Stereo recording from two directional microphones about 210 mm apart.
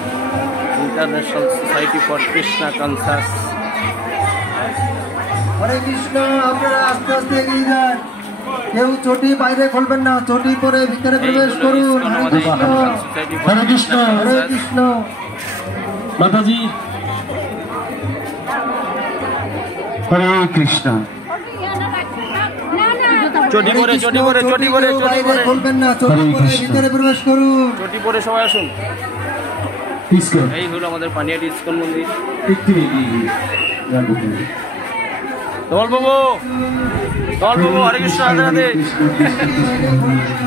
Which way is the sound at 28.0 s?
15° right (ahead or behind).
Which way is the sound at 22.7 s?
50° left (ahead or behind).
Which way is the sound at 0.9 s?
10° right (ahead or behind).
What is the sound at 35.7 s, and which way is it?
A man's voice, 10° left (ahead or behind).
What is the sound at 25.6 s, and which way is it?
A man's voice, 25° left (ahead or behind).